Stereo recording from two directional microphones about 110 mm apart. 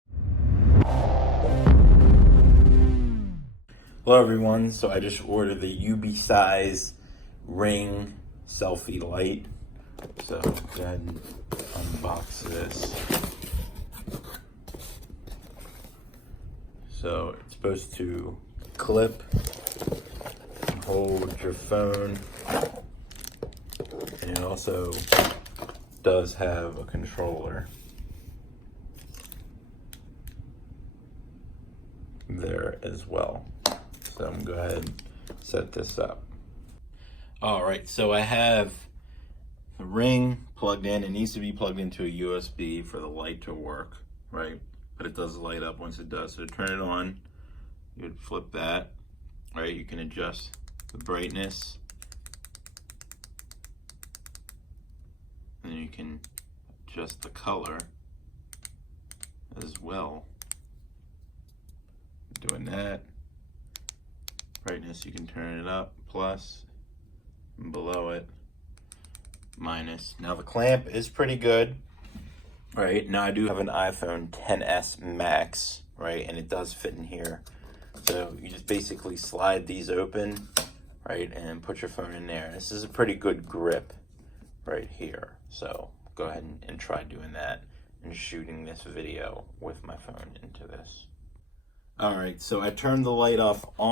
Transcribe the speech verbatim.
Hello everyone, so I just ordered the U B Size Ring Selfie Light. So go ahead and unbox this. So it's supposed to clip and hold your phone, and it also does have a controller there as well. So I'm gonna go ahead and set this up. All right, so I have the Ring plugged in. It needs to be plugged into a U S B for the light to work, right? But it does light up once it does. So to turn it on, you would flip that, right? You can adjust the brightness. And you can adjust the color as well. Doing that. Brightness, you can turn it up, plus, and below it, minus. Now the clamp is pretty good, right? Now I do have an iPhone ten S Max, right? And it does fit in here. So you just basically slide these open, right? And put your phone in there. This is a pretty good grip right here. So go ahead and, and try doing that and shooting this video with my phone into this. All right, so I turned the light off on.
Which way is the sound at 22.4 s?
5° left (ahead or behind).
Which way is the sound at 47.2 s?
5° left (ahead or behind).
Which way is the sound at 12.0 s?
10° left (ahead or behind).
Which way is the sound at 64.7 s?
5° left (ahead or behind).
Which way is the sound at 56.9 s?
10° left (ahead or behind).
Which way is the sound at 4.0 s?
20° left (ahead or behind).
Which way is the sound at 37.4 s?
15° left (ahead or behind).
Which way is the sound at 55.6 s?
5° left (ahead or behind).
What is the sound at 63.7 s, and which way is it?
Typing, 55° left (ahead or behind).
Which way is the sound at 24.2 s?
25° left (ahead or behind).